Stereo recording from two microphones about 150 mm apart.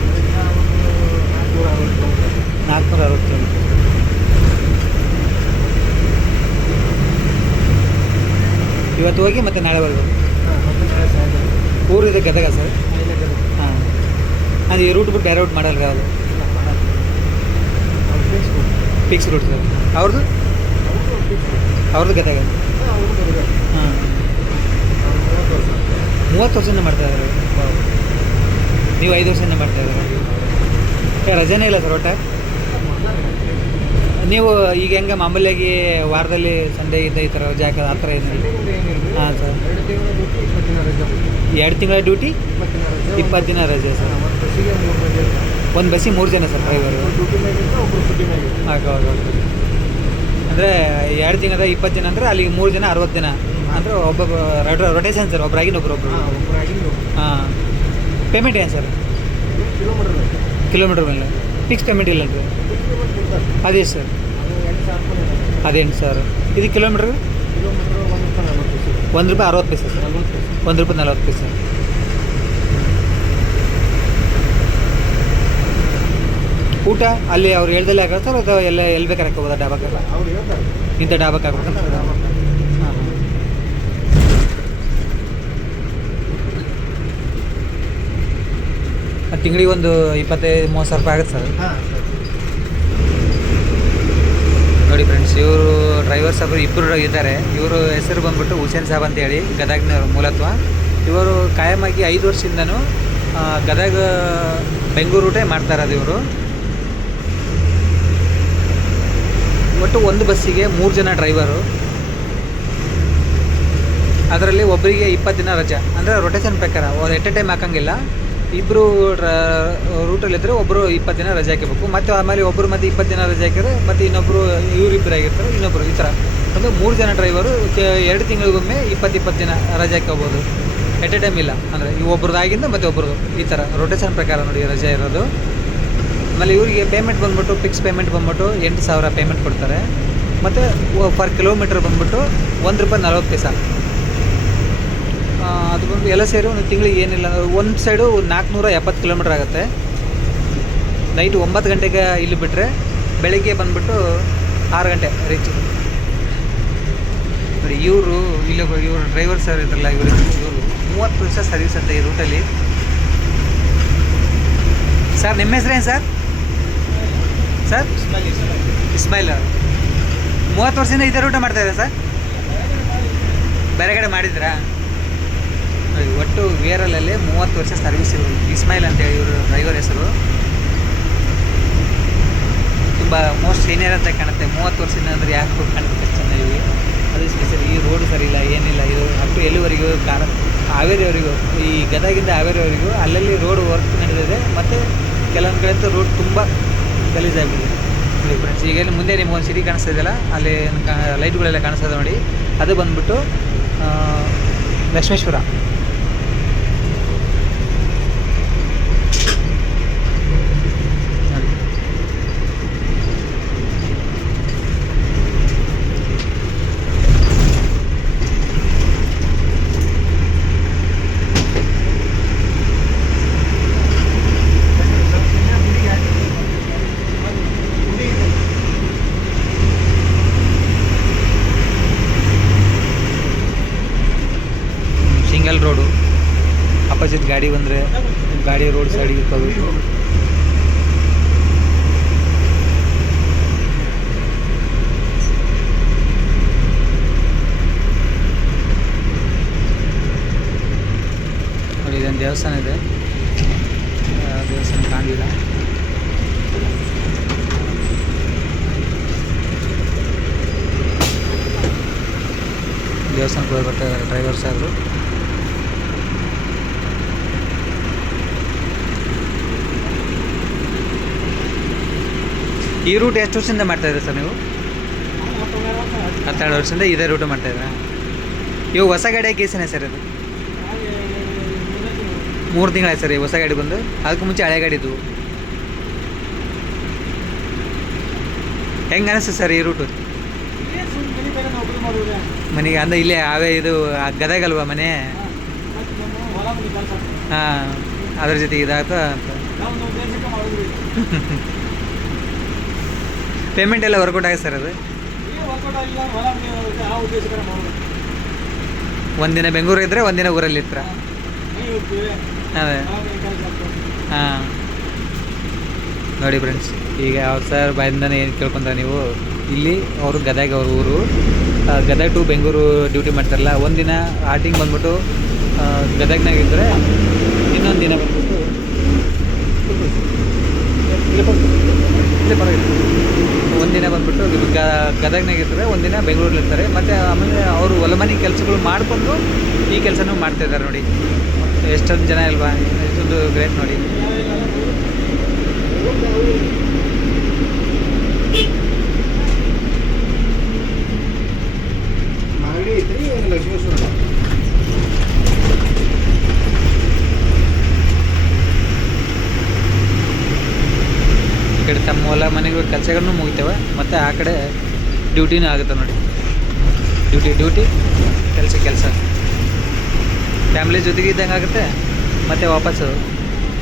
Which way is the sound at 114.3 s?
30° right (ahead or behind).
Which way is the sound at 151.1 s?
35° right (ahead or behind).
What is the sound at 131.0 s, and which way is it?
Speech, 35° right (ahead or behind).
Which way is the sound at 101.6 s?
25° right (ahead or behind).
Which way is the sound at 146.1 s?
40° right (ahead or behind).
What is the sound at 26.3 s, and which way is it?
Vehicle, 65° right (ahead or behind).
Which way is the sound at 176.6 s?
35° right (ahead or behind).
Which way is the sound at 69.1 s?
55° right (ahead or behind).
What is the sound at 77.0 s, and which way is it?
Speech, 55° right (ahead or behind).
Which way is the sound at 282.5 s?
25° right (ahead or behind).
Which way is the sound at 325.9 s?
35° right (ahead or behind).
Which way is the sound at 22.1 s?
60° right (ahead or behind).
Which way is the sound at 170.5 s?
10° right (ahead or behind).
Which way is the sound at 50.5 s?
50° right (ahead or behind).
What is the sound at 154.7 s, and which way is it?
Speech, 25° right (ahead or behind).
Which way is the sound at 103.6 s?
20° right (ahead or behind).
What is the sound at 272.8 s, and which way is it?
Speech, 15° right (ahead or behind).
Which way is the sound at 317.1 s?
30° right (ahead or behind).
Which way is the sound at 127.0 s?
35° right (ahead or behind).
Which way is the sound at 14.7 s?
55° right (ahead or behind).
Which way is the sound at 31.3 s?
60° right (ahead or behind).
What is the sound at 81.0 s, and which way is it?
Speech, 50° right (ahead or behind).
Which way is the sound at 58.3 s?
50° right (ahead or behind).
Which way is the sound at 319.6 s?
30° right (ahead or behind).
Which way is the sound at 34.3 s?
60° right (ahead or behind).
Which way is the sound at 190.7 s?
50° right (ahead or behind).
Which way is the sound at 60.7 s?
65° right (ahead or behind).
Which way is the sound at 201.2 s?
30° right (ahead or behind).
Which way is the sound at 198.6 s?
40° right (ahead or behind).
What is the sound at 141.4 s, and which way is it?
Speech, 30° right (ahead or behind).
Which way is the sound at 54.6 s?
50° right (ahead or behind).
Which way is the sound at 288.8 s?
15° right (ahead or behind).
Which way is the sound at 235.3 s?
40° right (ahead or behind).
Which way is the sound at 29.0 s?
65° right (ahead or behind).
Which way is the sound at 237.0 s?
50° right (ahead or behind).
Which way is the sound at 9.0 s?
65° right (ahead or behind).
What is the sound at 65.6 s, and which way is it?
Speech, 60° right (ahead or behind).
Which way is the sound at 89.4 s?
30° right (ahead or behind).